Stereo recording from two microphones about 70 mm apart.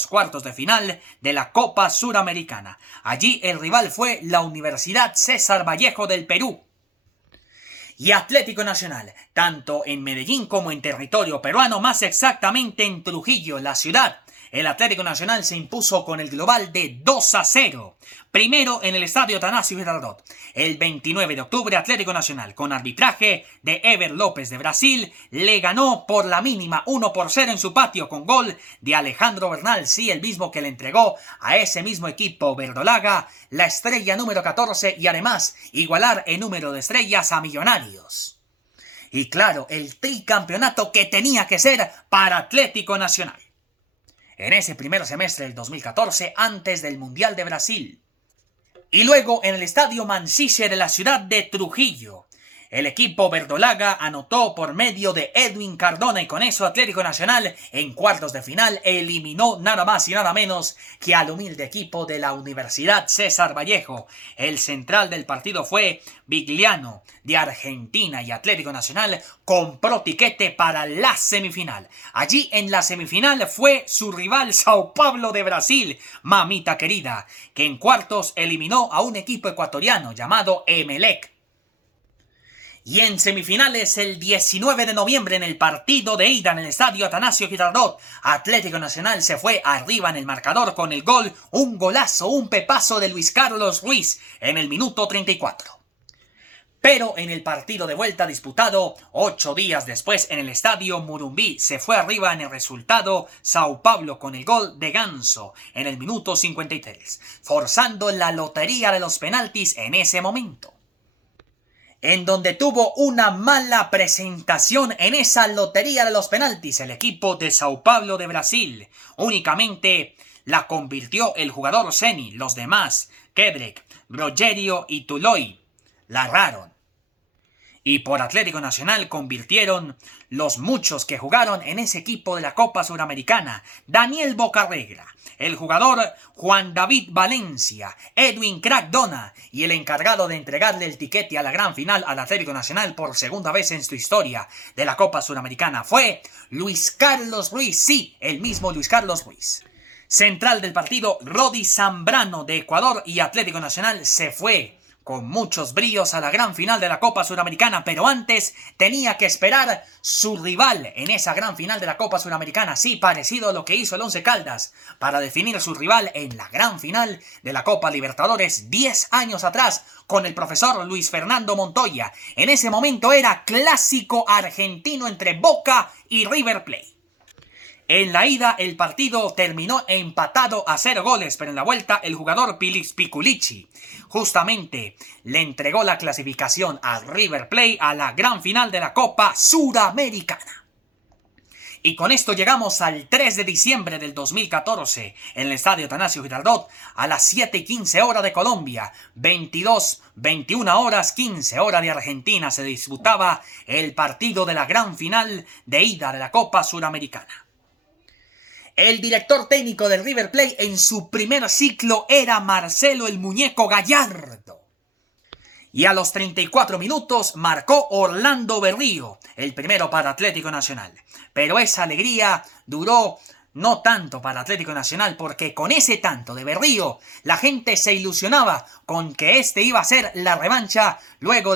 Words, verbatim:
cuartos de final de la Copa Suramericana. Allí el rival fue la Universidad César Vallejo del Perú. Y Atlético Nacional, tanto en Medellín como en territorio peruano, más exactamente en Trujillo, la ciudad. El Atlético Nacional se impuso con el global de dos a cero. Primero en el estadio Atanasio Girardot. El veintinueve de octubre, Atlético Nacional, con arbitraje de Ever López de Brasil, le ganó por la mínima uno por cero en su patio con gol de Alejandro Bernal, sí, el mismo que le entregó a ese mismo equipo verdolaga la estrella número catorce y además igualar el número de estrellas a Millonarios. Y claro, el tricampeonato que tenía que ser para Atlético Nacional en ese primer semestre del dos mil catorce, antes del Mundial de Brasil. Y luego en el estadio Mansilla de la ciudad de Trujillo, el equipo verdolaga anotó por medio de Edwin Cardona y con eso Atlético Nacional en cuartos de final eliminó nada más y nada menos que al humilde equipo de la Universidad César Vallejo. El central del partido fue Vigliano de Argentina y Atlético Nacional compró tiquete para la semifinal. Allí en la semifinal fue su rival Sao Paulo de Brasil, mamita querida, que en cuartos eliminó a un equipo ecuatoriano llamado Emelec. Y en semifinales, el diecinueve de noviembre, en el partido de ida en el estadio Atanasio Girardot, Atlético Nacional se fue arriba en el marcador con el gol, un golazo, un pepazo de Luis Carlos Ruiz en el minuto treinta y cuatro. Pero en el partido de vuelta disputado ocho días después en el estadio Murumbí se fue arriba en el resultado Sao Paulo con el gol de Ganso en el minuto cincuenta y tres, forzando la lotería de los penaltis en ese momento, en donde tuvo una mala presentación en esa lotería de los penaltis el equipo de Sao Paulo de Brasil. Únicamente la convirtió el jugador Ceni, los demás, Kedrek, Rogerio y Tuloy, la erraron. Y por Atlético Nacional convirtieron los muchos que jugaron en ese equipo de la Copa Suramericana: Daniel Bocarregra, el jugador Juan David Valencia, Edwin Cardona y el encargado de entregarle el tiquete a la gran final al Atlético Nacional por segunda vez en su historia de la Copa Suramericana fue Luis Carlos Ruiz, sí, el mismo Luis Carlos Ruiz. Central del partido, Rodi Zambrano de Ecuador, y Atlético Nacional se fue con muchos bríos a la gran final de la Copa Suramericana, pero antes tenía que esperar su rival en esa gran final de la Copa Suramericana, sí, parecido a lo que hizo el Once Caldas para definir su rival en la gran final de la Copa Libertadores diez años atrás con el profesor Luis Fernando Montoya. En ese momento era clásico argentino entre Boca y River Plate. En la ida el partido terminó empatado a cero goles, pero en la vuelta el jugador Pilis Piculichi justamente le entregó la clasificación a River Plate a la gran final de la Copa Suramericana. Y con esto llegamos al tres de diciembre del dos mil catorce en el estadio Atanasio Girardot a las siete y quince horas de Colombia, veintidós, veintiuna horas, quince horas de Argentina, se disputaba el partido de la gran final de ida de la Copa Suramericana. El director técnico del River Plate en su primer ciclo era Marcelo el Muñeco Gallardo. Y a los treinta y cuatro minutos marcó Orlando Berrío, el primero para Atlético Nacional. Pero esa alegría duró no tanto para Atlético Nacional, porque con ese tanto de Berrío la gente se ilusionaba con que este iba a ser la revancha luego de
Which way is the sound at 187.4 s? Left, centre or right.
Left.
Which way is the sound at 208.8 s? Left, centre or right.
Left.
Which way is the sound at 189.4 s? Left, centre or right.
Left.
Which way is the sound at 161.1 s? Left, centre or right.
Left.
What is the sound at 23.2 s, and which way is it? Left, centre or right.
Speech, left.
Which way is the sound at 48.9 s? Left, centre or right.
Left.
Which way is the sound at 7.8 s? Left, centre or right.
Left.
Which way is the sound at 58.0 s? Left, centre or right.
Left.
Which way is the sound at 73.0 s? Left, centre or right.
Left.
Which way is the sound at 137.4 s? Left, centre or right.
Left.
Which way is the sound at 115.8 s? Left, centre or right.
Left.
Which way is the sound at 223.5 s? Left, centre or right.
Left.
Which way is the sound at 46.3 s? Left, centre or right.
Left.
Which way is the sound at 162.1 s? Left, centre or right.
Left.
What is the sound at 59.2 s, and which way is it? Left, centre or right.
Speech, left.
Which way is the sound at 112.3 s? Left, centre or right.
Left.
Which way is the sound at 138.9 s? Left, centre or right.
Left.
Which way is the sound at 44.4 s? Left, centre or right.
Left.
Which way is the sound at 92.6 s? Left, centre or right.
Left.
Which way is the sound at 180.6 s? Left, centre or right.
Left.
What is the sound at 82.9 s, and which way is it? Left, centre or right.
Speech, left.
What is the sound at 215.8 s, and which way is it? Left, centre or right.
Speech, left.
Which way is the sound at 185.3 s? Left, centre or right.
Left.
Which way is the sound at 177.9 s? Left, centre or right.
Left.